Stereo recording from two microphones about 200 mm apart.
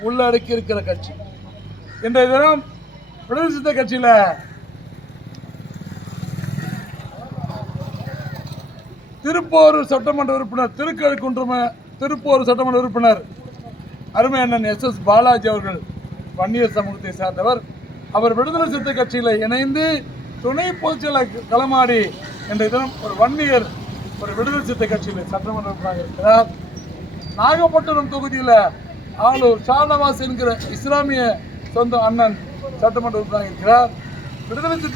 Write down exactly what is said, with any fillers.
உள்ளடக்கி இருக்கிற கட்சி. இன்றைய தினம் விடுதலை சிறுத்தை கட்சியில் திருப்போரூர் சட்டமன்ற உறுப்பினர் திருக்கழுக்குன்றம் திருப்போரூர் சட்டமன்ற உறுப்பினர் அருமை அண்ணன் எஸ் எஸ் பாலாஜி அவர்கள் வன்னியர் சமூகத்தை சார்ந்தவர். அவர் விடுதலை சிறுத்தை கட்சியில் இணைந்து துணை பொதுச்செயலாளர் களமாடி இன்றைய தினம் ஒரு வன்னியர் ஒரு விடுதலை சிறுத்தை கட்சியில் சட்டமன்ற உறுப்பினராக இருக்கிறார். நாகப்பட்டினம் தொகுதியில் ஆளூர் ஷானவாஸ் என்கிற இஸ்லாமிய சொந்த அண்ணன் சட்டமன்ற உறுப்பினராக இருக்கிறார். விடுதலை சிறுத்தை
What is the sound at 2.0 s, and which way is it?
A man's voice, 15° left (ahead or behind).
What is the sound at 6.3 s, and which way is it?
Vehicle, 55° left (ahead or behind).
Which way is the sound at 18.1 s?
20° left (ahead or behind).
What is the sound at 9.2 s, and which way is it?
A man's voice, 20° left (ahead or behind).